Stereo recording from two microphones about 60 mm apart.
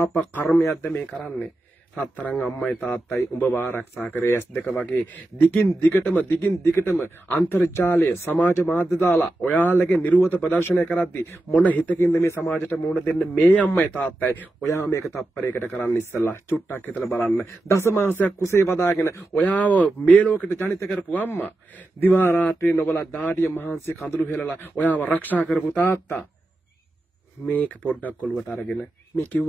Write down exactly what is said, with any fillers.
අප කර්මයක්ද මේ කරන්නේ? රත්තරන් අම්මයි තාත්තයි උඹ ආරක්ෂා කරේ ඇස් දෙක වගේ දිගින් දිගටම දිගින් දිගටම අන්තර්ජාලය සමාජ මාධ්‍ය දාලා ඔයාලගේ නිර්වත ප්‍රදර්ශනය කරද්දී මොන හිතකින්ද මේ සමාජයට මුණ දෙන්න මේ අම්මයි තාත්තයි ඔයා මේක තප්පරයකට කරන්න ඉස්සලා චුට්ටක් හිතලා බලන්න දසමාසයක් කුසේ වදාගෙන ඔයාව මේ ලෝකෙට ජනිත කරපු අම්මා දිවා රාත්‍රියේ නොබලා දාඩිය මහන්සිය කඳුළු හෙලලා ඔයාව ආරක්ෂා කරපු තාත්තා මේක පොඩ්ඩක් ඔළුවට අරගෙන මේ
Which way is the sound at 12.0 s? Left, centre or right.
Left.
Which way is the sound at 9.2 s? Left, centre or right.
Left.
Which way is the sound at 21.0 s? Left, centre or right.
Left.